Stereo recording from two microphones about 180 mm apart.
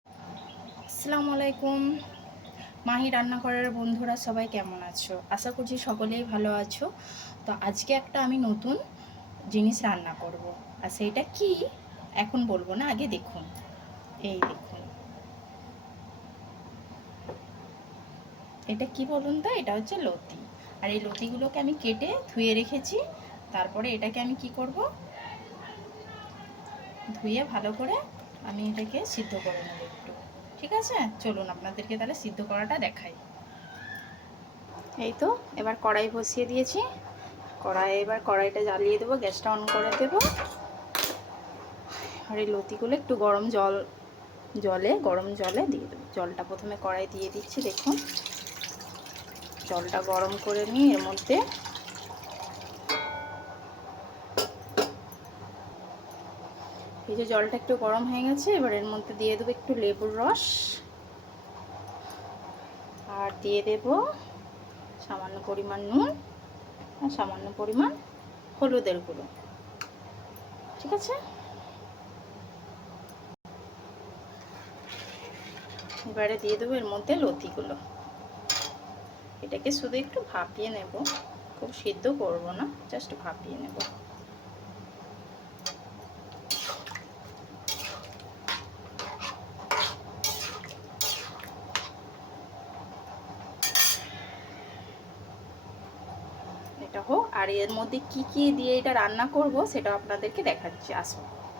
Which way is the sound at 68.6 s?
5° right (ahead or behind).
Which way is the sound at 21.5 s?
55° right (ahead or behind).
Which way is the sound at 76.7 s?
Centre (ahead or behind).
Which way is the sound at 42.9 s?
5° right (ahead or behind).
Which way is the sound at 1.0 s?
45° right (ahead or behind).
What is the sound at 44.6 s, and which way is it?
Speech, 15° left (ahead or behind).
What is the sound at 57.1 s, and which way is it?
Speech, 20° right (ahead or behind).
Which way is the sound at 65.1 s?
10° right (ahead or behind).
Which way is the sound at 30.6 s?
55° right (ahead or behind).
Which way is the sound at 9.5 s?
45° right (ahead or behind).